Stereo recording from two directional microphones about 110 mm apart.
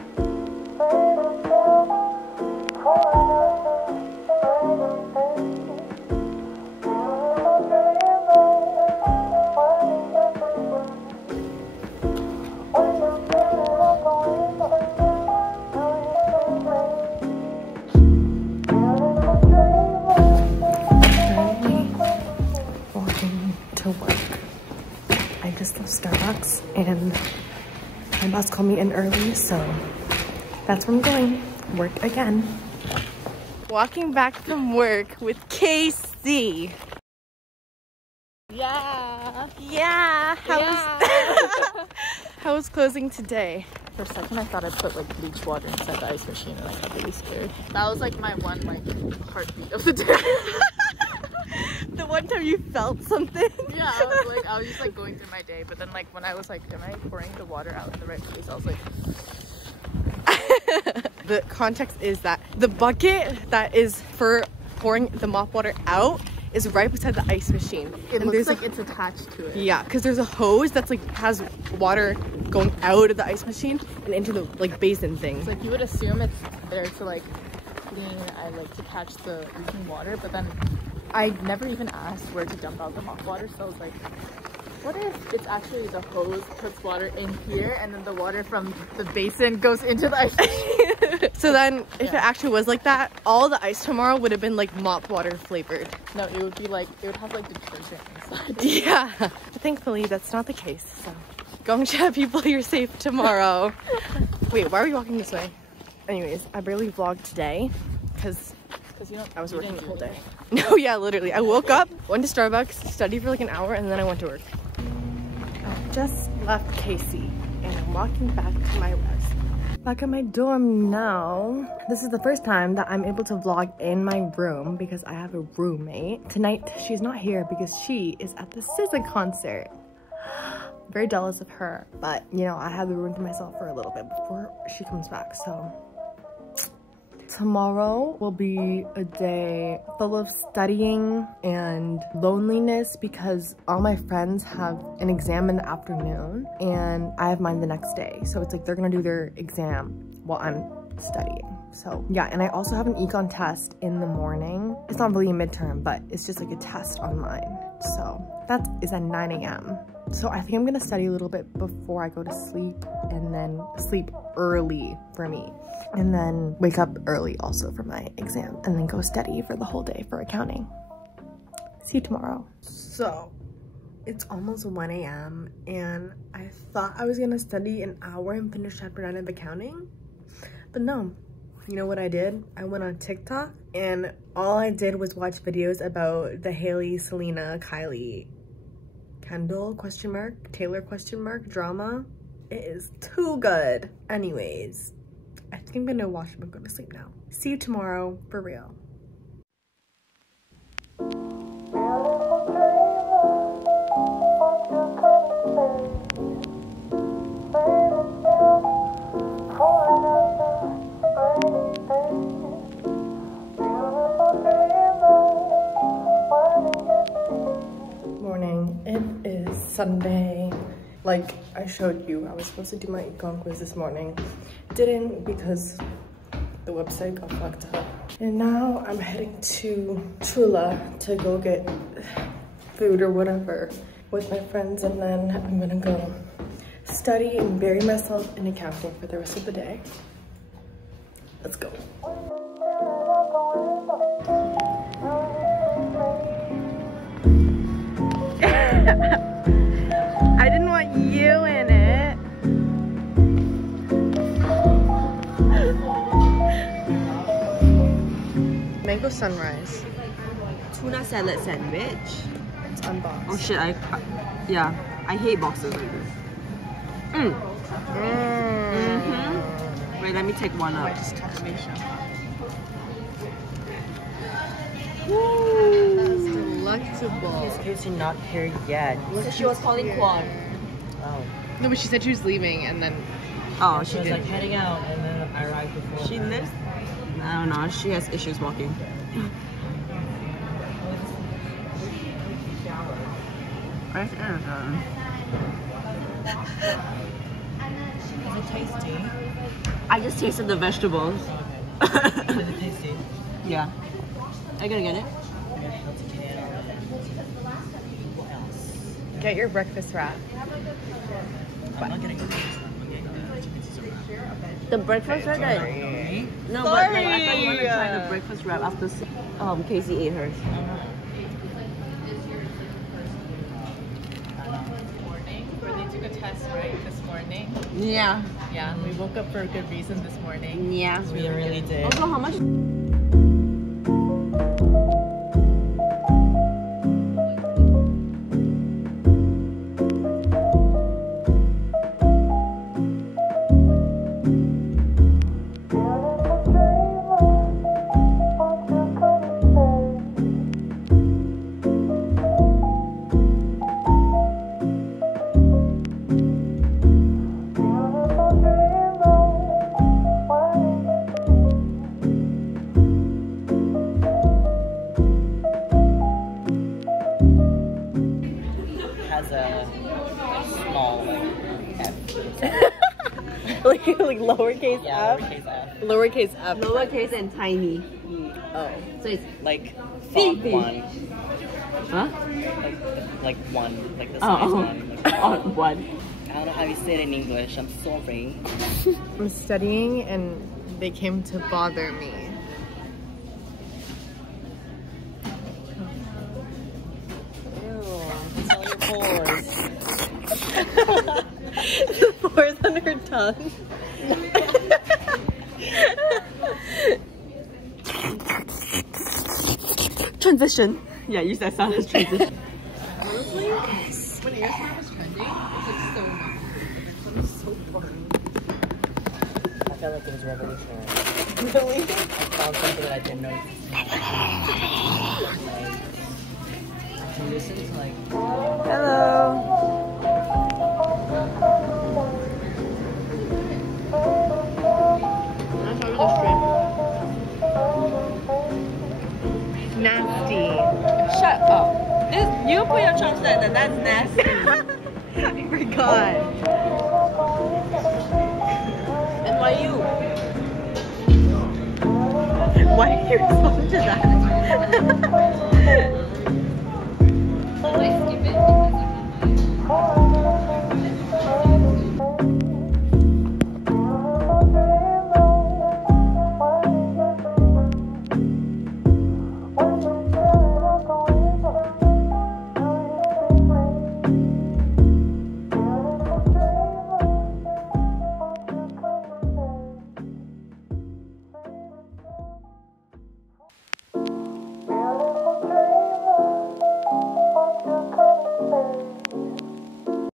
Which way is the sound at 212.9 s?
10° right (ahead or behind).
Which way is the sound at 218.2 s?
20° left (ahead or behind).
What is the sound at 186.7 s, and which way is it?
A woman's voice, 20° left (ahead or behind).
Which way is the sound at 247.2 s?
5° right (ahead or behind).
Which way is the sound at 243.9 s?
5° left (ahead or behind).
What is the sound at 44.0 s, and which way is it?
Speech, 50° left (ahead or behind).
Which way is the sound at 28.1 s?
20° left (ahead or behind).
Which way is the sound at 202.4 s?
5° right (ahead or behind).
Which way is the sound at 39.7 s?
5° right (ahead or behind).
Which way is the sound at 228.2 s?
20° left (ahead or behind).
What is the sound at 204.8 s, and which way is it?
Music, 15° left (ahead or behind).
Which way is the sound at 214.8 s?
5° right (ahead or behind).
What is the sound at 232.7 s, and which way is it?
Speech, 10° left (ahead or behind).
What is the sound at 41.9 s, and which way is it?
Speech, 10° right (ahead or behind).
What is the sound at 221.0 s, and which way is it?
A woman's voice, 20° left (ahead or behind).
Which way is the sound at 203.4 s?
15° left (ahead or behind).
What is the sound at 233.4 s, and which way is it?
A woman's voice, 15° left (ahead or behind).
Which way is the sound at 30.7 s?
20° left (ahead or behind).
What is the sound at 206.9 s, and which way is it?
Music, 10° right (ahead or behind).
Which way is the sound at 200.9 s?
10° right (ahead or behind).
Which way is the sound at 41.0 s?
5° right (ahead or behind).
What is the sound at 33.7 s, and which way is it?
Speech, 5° left (ahead or behind).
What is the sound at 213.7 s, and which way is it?
Music, 5° left (ahead or behind).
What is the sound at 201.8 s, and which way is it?
Music, 5° left (ahead or behind).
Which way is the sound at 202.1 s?
15° left (ahead or behind).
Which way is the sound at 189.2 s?
25° left (ahead or behind).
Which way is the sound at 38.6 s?
60° left (ahead or behind).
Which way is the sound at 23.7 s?
20° left (ahead or behind).